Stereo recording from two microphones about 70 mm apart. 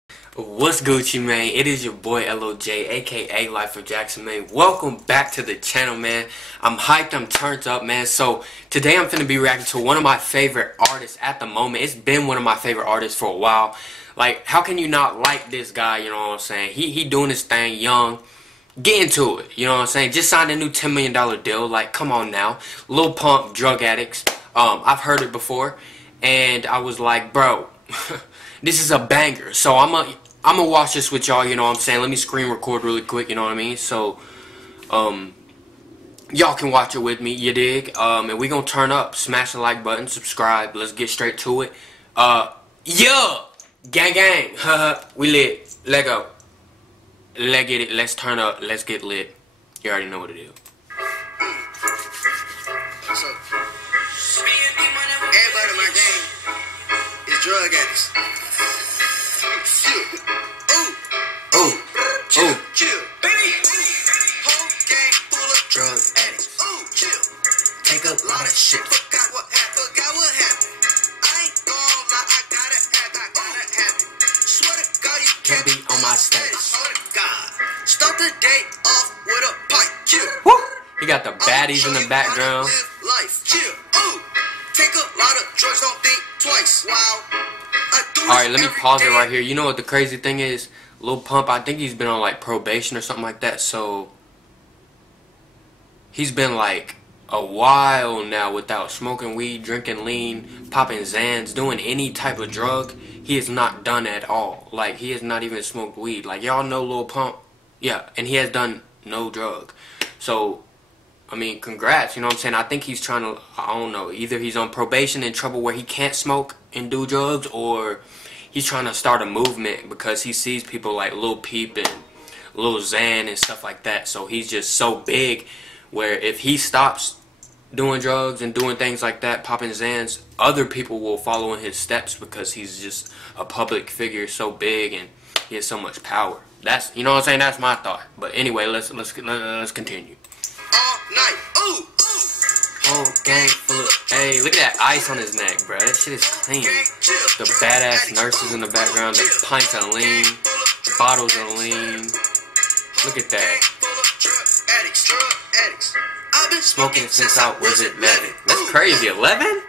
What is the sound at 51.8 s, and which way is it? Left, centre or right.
Music, centre.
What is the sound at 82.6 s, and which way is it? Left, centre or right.
Music, centre.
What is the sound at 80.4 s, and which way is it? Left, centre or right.
Doorbell, centre.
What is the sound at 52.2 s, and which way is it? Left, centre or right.
Music, right.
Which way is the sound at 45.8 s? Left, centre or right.
Centre.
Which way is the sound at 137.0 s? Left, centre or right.
Centre.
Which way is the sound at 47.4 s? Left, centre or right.
Centre.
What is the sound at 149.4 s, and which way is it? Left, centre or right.
Music, centre.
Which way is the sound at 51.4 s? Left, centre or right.
Centre.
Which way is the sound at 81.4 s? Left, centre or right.
Centre.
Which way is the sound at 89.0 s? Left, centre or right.
Centre.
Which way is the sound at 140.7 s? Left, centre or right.
Centre.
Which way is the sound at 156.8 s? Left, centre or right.
Centre.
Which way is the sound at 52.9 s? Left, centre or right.
Centre.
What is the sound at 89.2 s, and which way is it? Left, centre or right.
Speech, centre.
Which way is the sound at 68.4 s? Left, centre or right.
Centre.